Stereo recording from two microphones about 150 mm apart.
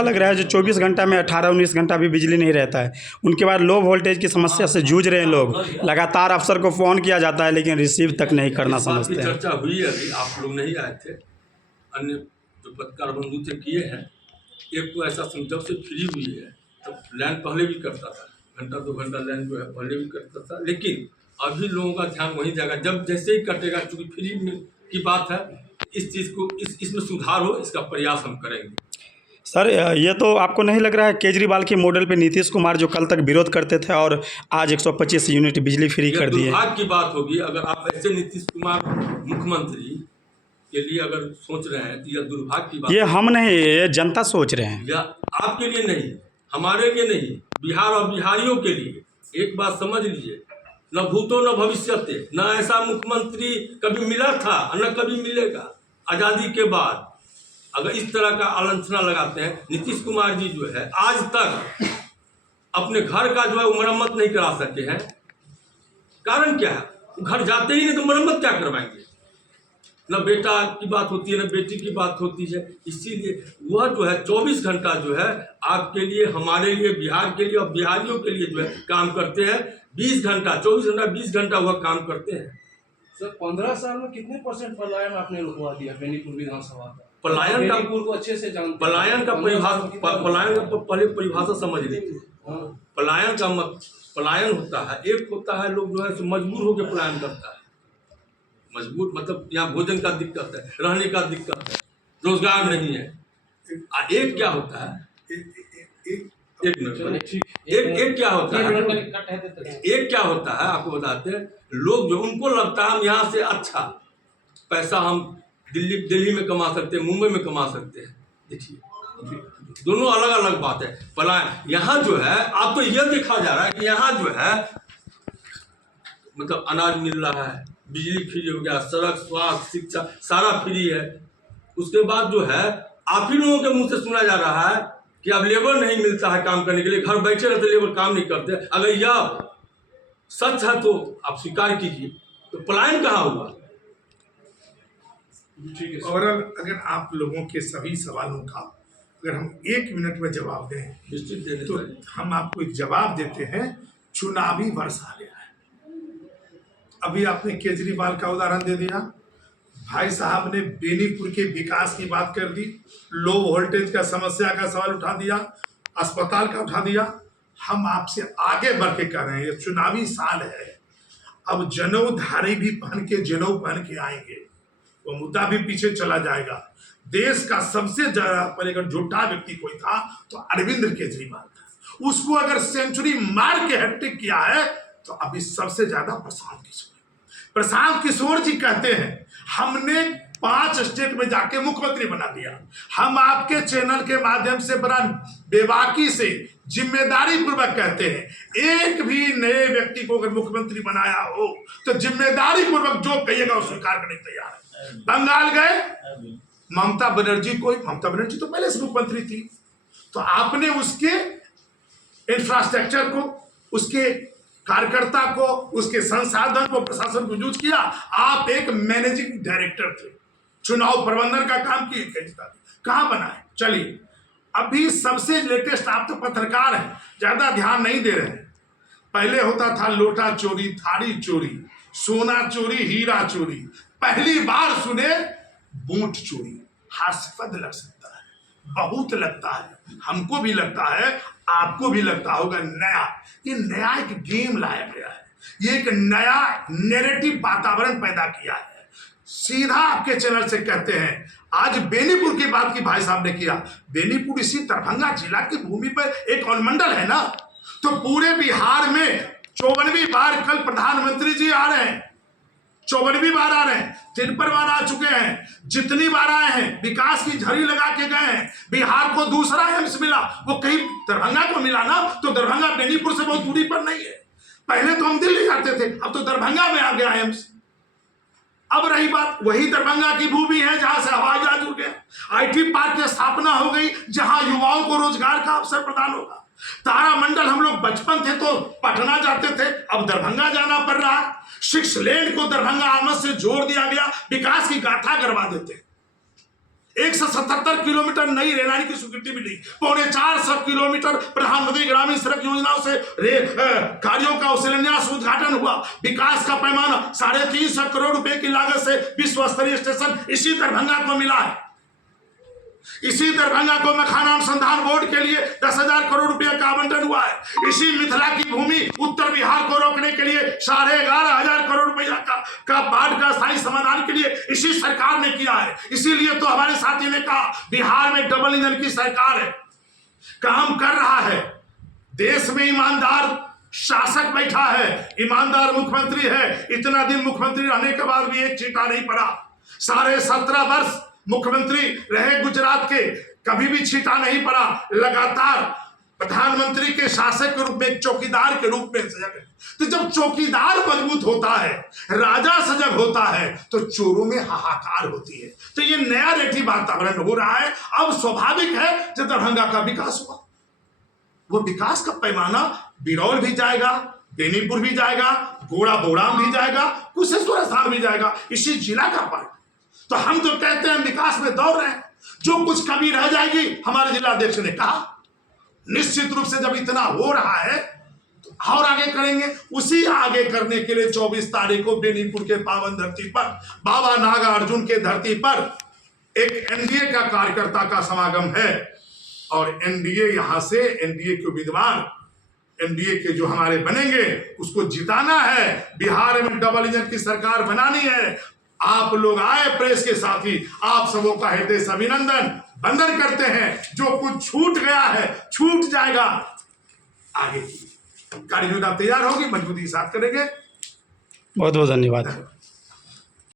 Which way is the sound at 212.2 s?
5° left (ahead or behind).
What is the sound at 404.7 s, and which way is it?
A man's voice, 30° left (ahead or behind).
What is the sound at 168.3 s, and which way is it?
A man's voice, 5° left (ahead or behind).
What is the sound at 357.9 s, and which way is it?
Speech, 5° left (ahead or behind).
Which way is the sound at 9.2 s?
5° left (ahead or behind).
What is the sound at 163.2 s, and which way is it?
A man's voice, 5° left (ahead or behind).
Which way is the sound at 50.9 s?
15° right (ahead or behind).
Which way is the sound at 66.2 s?
15° right (ahead or behind).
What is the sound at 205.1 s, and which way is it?
Speech, 5° left (ahead or behind).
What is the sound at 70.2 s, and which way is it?
A man's voice, 15° right (ahead or behind).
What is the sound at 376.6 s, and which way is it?
Speech, 10° left (ahead or behind).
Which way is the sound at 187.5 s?
10° left (ahead or behind).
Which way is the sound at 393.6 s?
20° left (ahead or behind).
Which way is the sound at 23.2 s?
5° left (ahead or behind).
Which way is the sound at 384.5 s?
10° left (ahead or behind).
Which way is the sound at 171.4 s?
Centre (ahead or behind).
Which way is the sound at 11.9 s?
Centre (ahead or behind).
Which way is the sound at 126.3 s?
5° right (ahead or behind).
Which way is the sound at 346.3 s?
20° left (ahead or behind).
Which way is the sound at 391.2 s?
20° left (ahead or behind).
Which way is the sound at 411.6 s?
5° right (ahead or behind).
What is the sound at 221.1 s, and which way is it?
A man's voice, 10° left (ahead or behind).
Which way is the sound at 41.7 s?
20° right (ahead or behind).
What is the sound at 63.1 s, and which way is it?
A man's voice, 10° right (ahead or behind).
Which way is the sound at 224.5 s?
10° left (ahead or behind).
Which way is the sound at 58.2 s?
15° right (ahead or behind).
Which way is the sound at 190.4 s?
5° left (ahead or behind).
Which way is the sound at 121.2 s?
15° right (ahead or behind).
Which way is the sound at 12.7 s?
Centre (ahead or behind).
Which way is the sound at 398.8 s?
5° left (ahead or behind).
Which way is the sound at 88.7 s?
15° right (ahead or behind).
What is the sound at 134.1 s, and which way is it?
A man's voice, 15° right (ahead or behind).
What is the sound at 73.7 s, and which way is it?
A man's voice, 15° right (ahead or behind).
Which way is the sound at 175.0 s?
5° left (ahead or behind).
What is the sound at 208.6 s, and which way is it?
A man's voice, 15° left (ahead or behind).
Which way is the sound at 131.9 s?
15° right (ahead or behind).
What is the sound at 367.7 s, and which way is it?
Speech, 10° left (ahead or behind).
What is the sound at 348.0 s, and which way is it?
Speech, 5° left (ahead or behind).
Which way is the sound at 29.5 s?
Centre (ahead or behind).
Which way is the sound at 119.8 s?
5° right (ahead or behind).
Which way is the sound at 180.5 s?
Centre (ahead or behind).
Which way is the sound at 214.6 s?
5° left (ahead or behind).